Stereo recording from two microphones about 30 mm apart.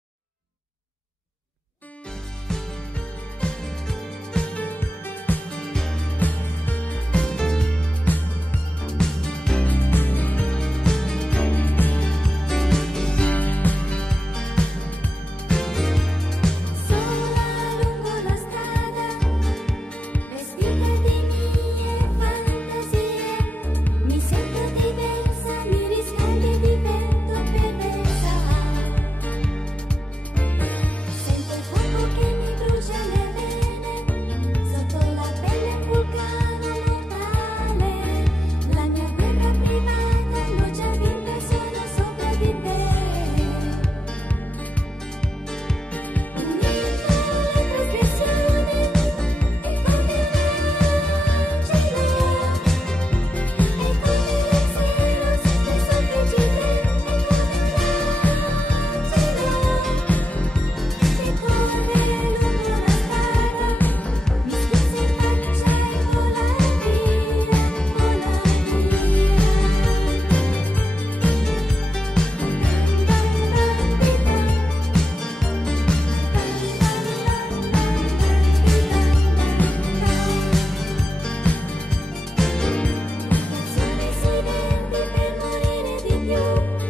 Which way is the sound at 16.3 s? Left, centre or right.
Left.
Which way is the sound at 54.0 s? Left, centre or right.
Left.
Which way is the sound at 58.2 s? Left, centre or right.
Left.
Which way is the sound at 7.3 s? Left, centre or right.
Left.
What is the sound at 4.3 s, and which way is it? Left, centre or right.
Music, left.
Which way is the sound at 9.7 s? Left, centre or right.
Left.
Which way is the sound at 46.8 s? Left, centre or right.
Left.